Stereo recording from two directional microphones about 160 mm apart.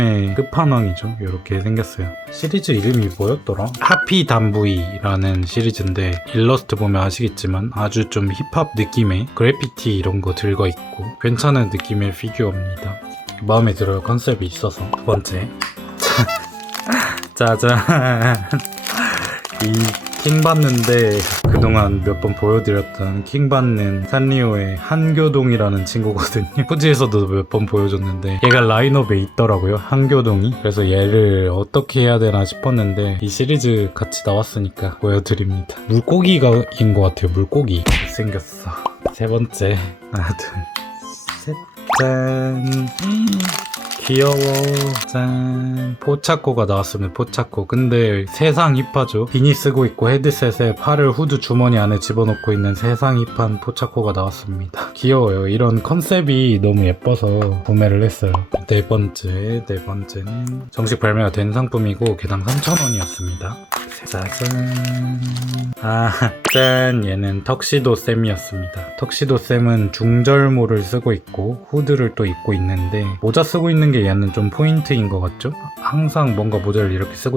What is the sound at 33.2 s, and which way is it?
Speech, 45° left (ahead or behind).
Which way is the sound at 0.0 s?
15° right (ahead or behind).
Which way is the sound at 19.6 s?
15° left (ahead or behind).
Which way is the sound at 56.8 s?
65° right (ahead or behind).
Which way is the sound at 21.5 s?
15° right (ahead or behind).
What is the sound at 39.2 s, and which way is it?
Speech, 45° left (ahead or behind).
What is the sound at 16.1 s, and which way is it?
Speech, centre (ahead or behind).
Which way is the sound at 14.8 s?
10° left (ahead or behind).